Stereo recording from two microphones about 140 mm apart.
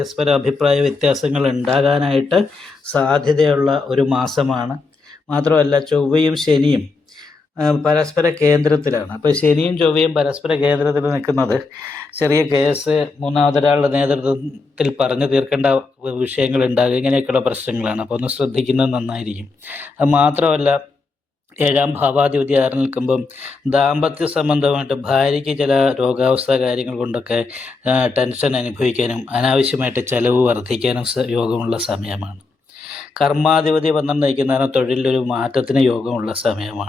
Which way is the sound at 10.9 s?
20° right (ahead or behind).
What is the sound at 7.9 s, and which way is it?
Speech, 25° right (ahead or behind).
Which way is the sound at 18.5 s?
5° right (ahead or behind).